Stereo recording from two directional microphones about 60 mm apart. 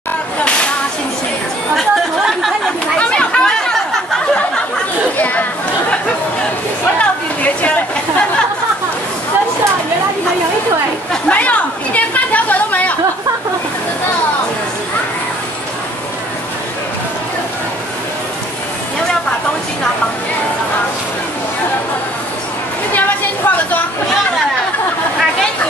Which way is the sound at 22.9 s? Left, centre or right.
Left.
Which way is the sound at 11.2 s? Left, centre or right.
Left.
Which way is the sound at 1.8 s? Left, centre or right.
Centre.